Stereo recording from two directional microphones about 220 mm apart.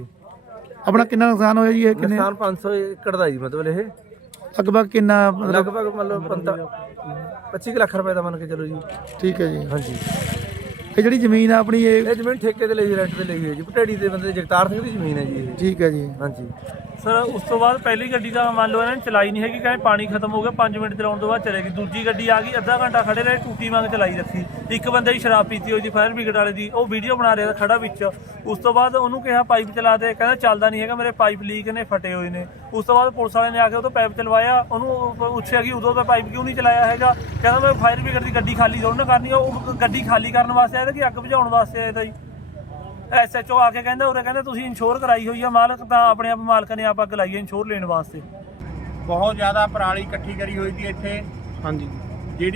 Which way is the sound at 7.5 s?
10° right (ahead or behind).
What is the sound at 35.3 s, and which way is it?
Speech, 15° left (ahead or behind).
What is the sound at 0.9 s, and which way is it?
A man's voice, 5° right (ahead or behind).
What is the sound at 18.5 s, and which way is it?
Speech, centre (ahead or behind).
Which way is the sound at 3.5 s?
20° right (ahead or behind).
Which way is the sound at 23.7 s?
10° left (ahead or behind).